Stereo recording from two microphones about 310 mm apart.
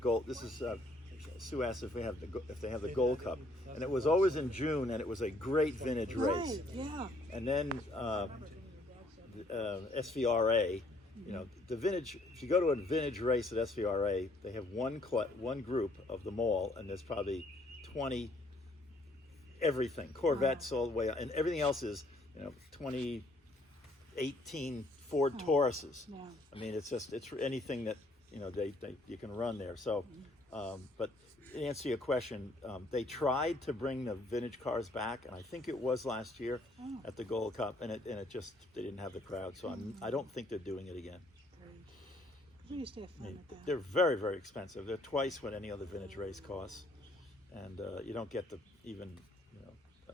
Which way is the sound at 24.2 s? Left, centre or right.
Centre.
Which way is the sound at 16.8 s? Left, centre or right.
Centre.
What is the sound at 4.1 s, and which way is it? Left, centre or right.
Speech, left.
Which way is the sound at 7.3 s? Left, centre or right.
Centre.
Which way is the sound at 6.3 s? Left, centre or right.
Centre.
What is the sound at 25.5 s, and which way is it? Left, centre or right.
Speech, left.